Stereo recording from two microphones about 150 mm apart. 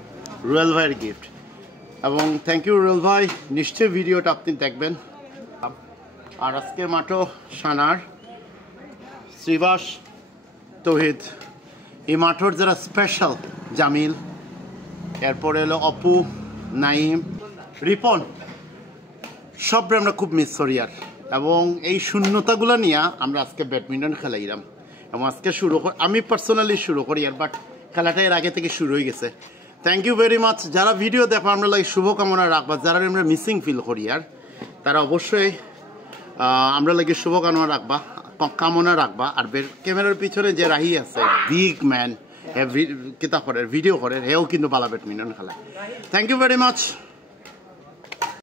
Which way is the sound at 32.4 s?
15° right (ahead or behind).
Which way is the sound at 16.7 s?
10° right (ahead or behind).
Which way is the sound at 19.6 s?
15° right (ahead or behind).